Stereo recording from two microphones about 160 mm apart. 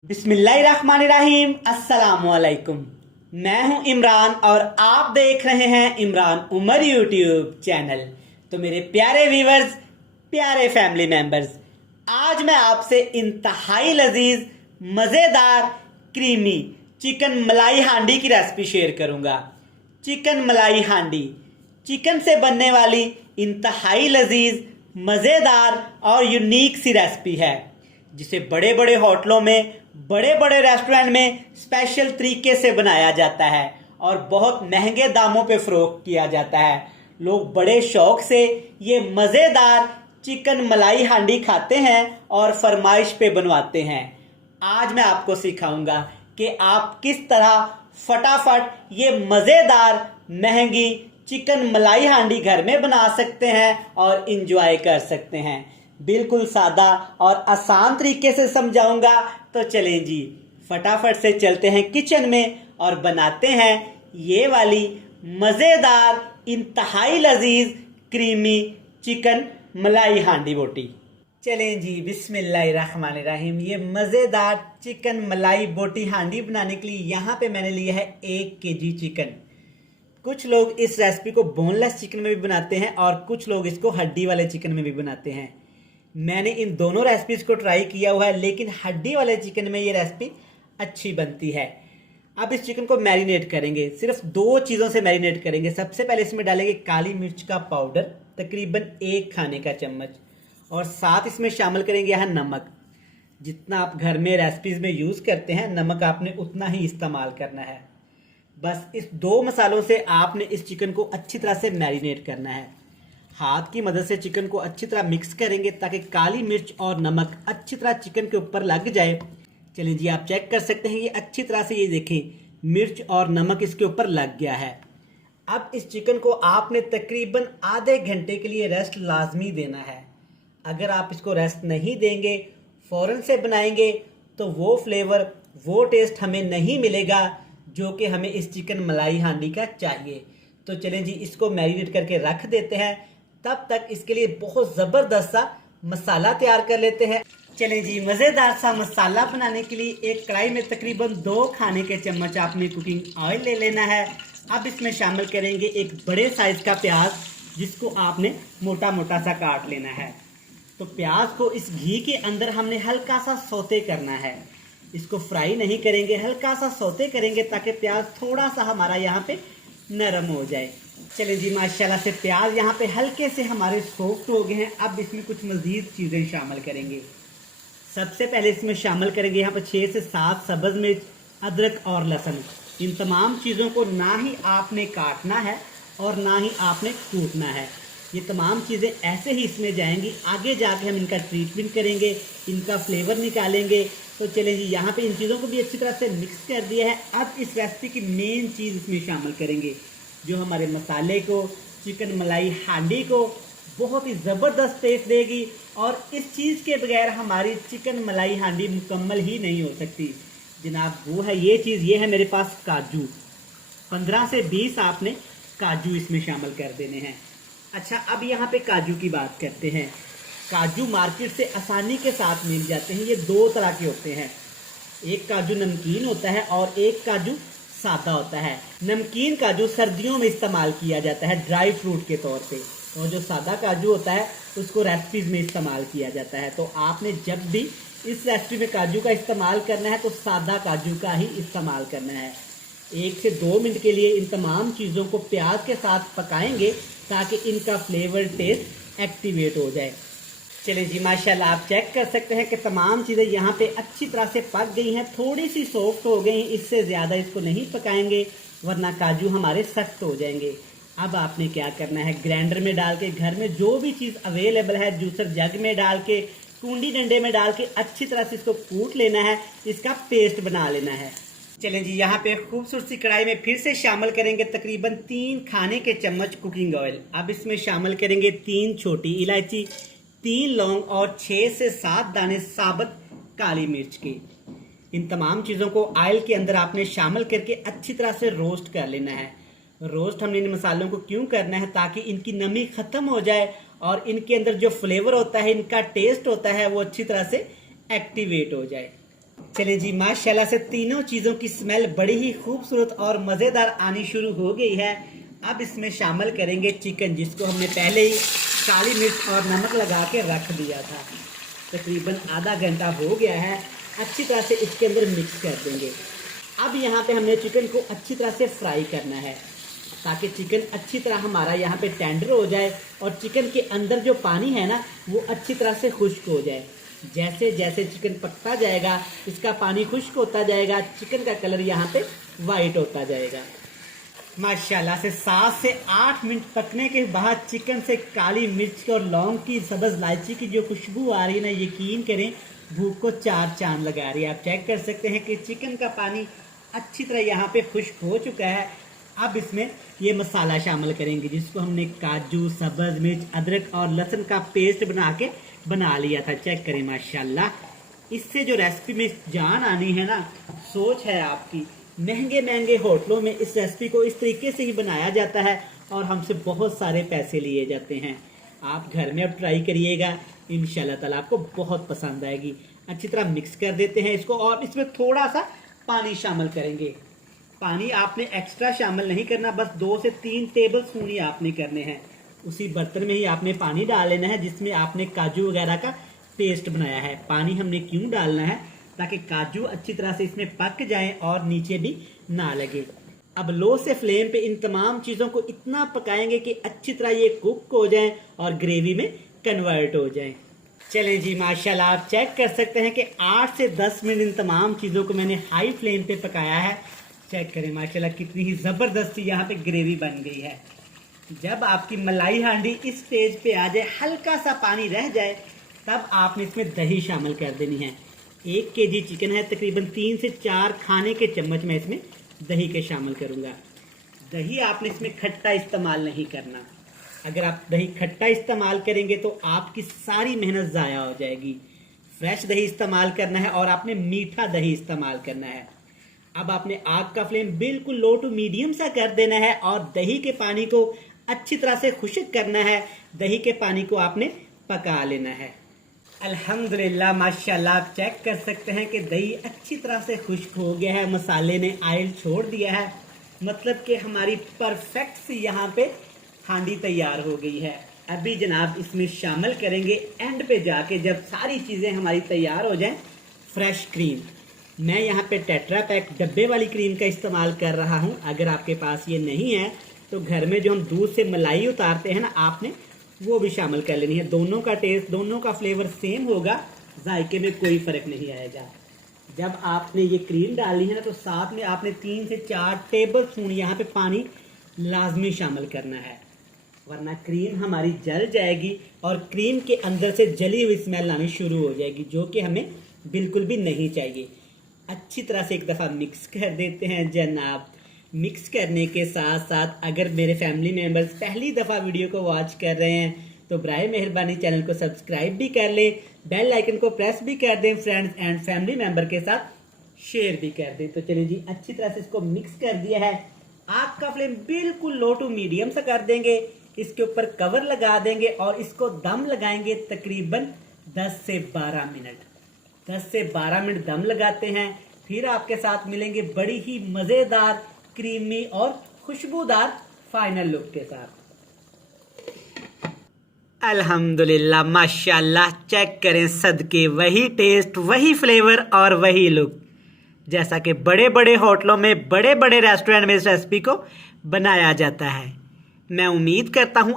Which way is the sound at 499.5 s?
45° right (ahead or behind).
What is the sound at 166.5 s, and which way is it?
Speech, 50° right (ahead or behind).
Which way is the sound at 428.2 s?
45° right (ahead or behind).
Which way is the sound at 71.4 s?
50° right (ahead or behind).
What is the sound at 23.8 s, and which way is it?
A man's voice, 50° right (ahead or behind).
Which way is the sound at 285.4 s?
45° right (ahead or behind).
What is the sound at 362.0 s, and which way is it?
Speech, 50° right (ahead or behind).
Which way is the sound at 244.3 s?
40° right (ahead or behind).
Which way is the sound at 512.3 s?
70° right (ahead or behind).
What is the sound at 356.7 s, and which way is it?
Speech, 45° right (ahead or behind).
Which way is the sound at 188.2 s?
45° right (ahead or behind).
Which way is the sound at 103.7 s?
50° right (ahead or behind).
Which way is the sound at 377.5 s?
60° right (ahead or behind).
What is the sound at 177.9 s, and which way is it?
Speech, 45° right (ahead or behind).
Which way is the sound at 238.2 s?
45° right (ahead or behind).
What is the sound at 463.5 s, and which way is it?
Speech, 40° right (ahead or behind).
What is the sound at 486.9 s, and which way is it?
Speech, 75° right (ahead or behind).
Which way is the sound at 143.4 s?
50° right (ahead or behind).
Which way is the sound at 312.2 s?
50° right (ahead or behind).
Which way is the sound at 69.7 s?
45° right (ahead or behind).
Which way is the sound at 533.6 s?
Centre (ahead or behind).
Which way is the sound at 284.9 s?
45° right (ahead or behind).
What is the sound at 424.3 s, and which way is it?
A woman's voice, 60° right (ahead or behind).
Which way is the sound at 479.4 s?
80° right.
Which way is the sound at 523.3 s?
45° right (ahead or behind).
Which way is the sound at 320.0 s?
40° right (ahead or behind).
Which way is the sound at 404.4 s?
45° right (ahead or behind).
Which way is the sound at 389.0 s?
60° right (ahead or behind).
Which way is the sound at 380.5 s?
60° right (ahead or behind).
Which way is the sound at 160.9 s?
50° right (ahead or behind).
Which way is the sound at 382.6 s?
40° right (ahead or behind).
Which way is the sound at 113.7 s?
45° right (ahead or behind).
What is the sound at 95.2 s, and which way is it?
Speech, 50° right (ahead or behind).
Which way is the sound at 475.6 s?
45° right (ahead or behind).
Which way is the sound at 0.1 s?
50° right (ahead or behind).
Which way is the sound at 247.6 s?
40° right (ahead or behind).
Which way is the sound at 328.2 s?
45° right (ahead or behind).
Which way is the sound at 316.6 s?
45° right (ahead or behind).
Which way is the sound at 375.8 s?
80° right.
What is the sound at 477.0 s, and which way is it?
Speech, 65° right (ahead or behind).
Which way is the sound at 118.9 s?
45° right (ahead or behind).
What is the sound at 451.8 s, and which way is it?
Speech, 50° right (ahead or behind).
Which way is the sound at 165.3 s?
45° right (ahead or behind).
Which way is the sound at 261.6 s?
45° right (ahead or behind).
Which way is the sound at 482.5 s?
50° right (ahead or behind).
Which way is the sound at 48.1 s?
50° right (ahead or behind).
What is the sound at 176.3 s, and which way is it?
A man's voice, 60° right (ahead or behind).